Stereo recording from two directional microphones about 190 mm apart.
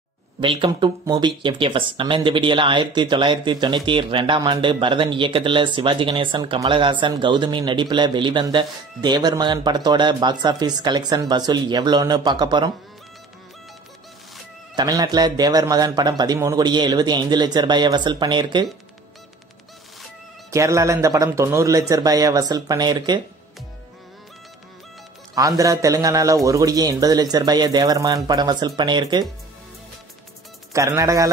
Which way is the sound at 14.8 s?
20° right (ahead or behind).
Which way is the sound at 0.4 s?
25° right (ahead or behind).